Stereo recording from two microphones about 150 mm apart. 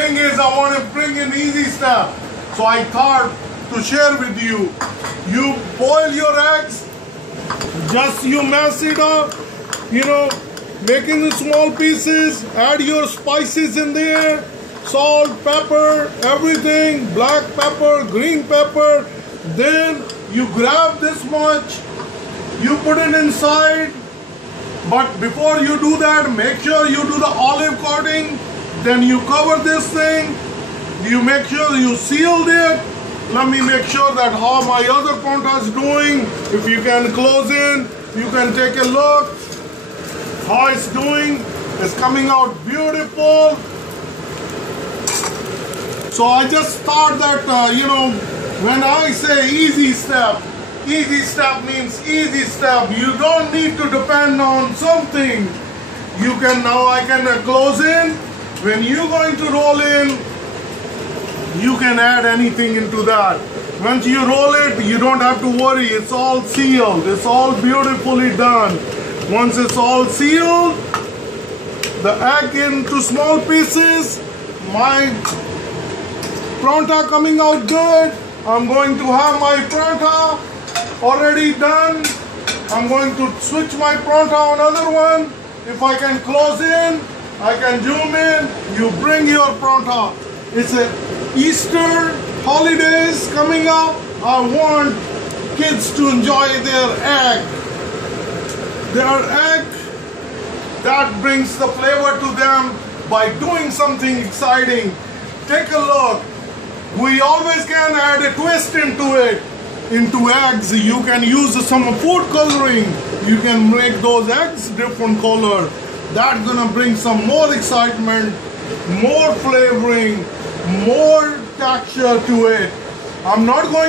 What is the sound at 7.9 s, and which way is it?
Speech, 50° left (ahead or behind).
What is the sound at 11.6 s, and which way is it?
Speech, 60° left (ahead or behind).